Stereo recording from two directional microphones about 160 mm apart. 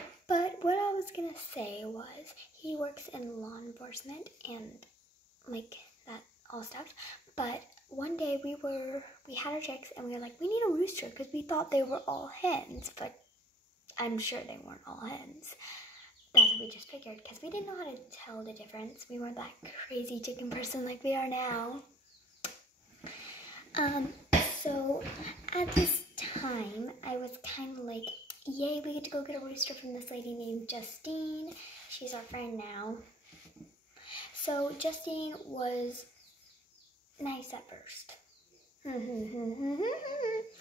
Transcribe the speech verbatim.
But what I was gonna say was, he works in law enforcement and like that all stuff. But one day we were, we had our chicks and we were like, we need a rooster because we thought they were all hens, but I'm sure they weren't all hens. That's what we just figured because we didn't know how to tell the difference. We weren't that crazy chicken person like we are now. Um, so at this time, I was kind of like, yay, we get to go get a rooster from this lady named Justine. She's our friend now. So Justine was nice at first.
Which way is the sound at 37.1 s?
30° left (ahead or behind).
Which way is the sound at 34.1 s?
30° left (ahead or behind).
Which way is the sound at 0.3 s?
30° left (ahead or behind).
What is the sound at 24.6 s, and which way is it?
A child's voice, 45° left (ahead or behind).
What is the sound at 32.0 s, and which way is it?
A child's voice, 35° left (ahead or behind).